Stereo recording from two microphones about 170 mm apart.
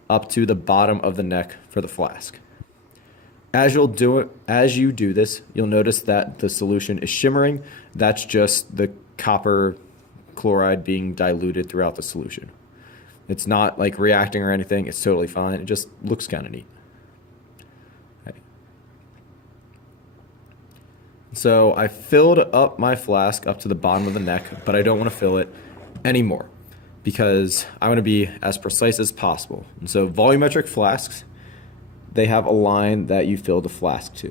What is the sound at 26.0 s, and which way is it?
Speech, 60° left (ahead or behind).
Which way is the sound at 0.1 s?
55° left (ahead or behind).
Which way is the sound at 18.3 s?
60° left (ahead or behind).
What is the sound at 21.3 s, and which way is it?
Speech, 55° left (ahead or behind).